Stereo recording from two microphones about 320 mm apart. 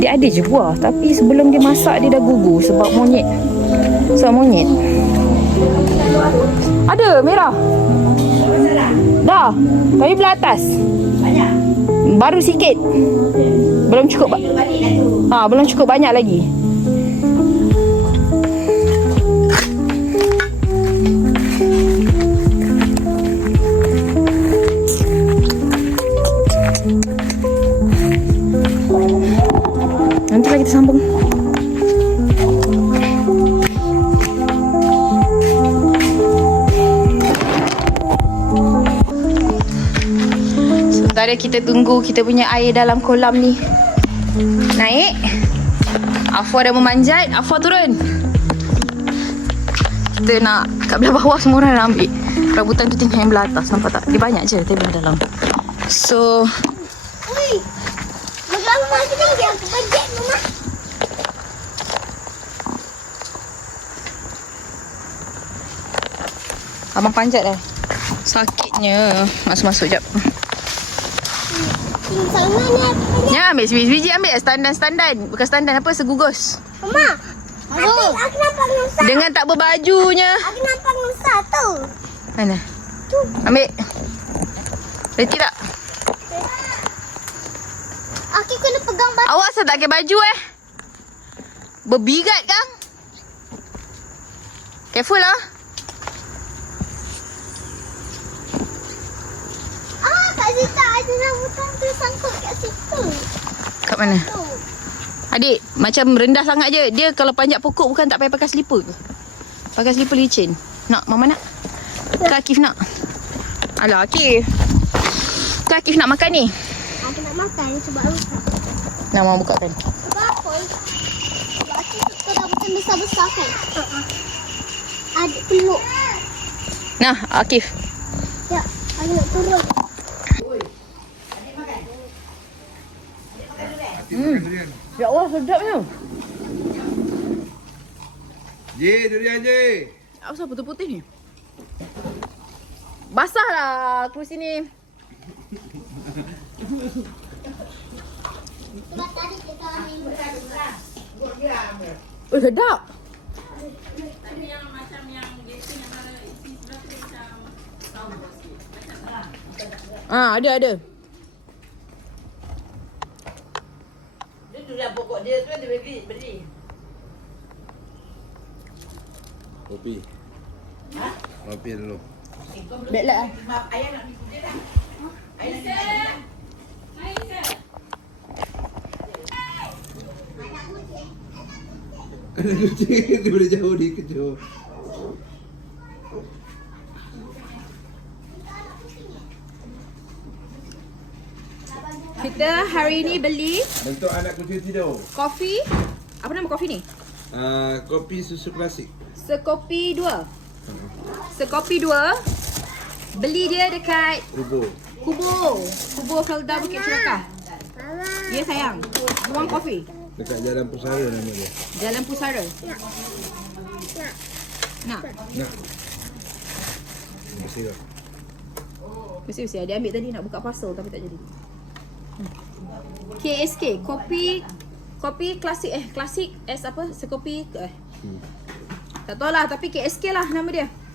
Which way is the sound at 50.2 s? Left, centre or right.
Centre.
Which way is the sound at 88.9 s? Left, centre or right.
Centre.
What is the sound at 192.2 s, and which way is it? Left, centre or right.
Speech, centre.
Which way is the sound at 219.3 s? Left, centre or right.
Centre.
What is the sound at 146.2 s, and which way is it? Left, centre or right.
A man's voice, right.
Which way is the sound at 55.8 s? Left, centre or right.
Left.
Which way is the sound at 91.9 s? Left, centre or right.
Centre.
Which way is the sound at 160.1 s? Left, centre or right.
Centre.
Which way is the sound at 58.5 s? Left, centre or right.
Centre.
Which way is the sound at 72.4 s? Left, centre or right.
Centre.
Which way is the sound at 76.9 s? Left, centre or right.
Centre.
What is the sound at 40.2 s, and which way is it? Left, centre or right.
Speech, centre.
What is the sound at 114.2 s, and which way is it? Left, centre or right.
Speech, centre.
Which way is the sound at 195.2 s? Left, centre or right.
Centre.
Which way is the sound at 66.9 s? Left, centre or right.
Centre.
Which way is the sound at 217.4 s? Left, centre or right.
Centre.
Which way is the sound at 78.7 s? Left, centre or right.
Centre.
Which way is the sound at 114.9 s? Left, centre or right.
Centre.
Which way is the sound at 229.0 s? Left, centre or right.
Centre.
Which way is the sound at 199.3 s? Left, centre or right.
Centre.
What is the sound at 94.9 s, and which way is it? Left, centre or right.
Speech, centre.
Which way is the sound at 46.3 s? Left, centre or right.
Centre.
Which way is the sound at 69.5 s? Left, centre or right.
Centre.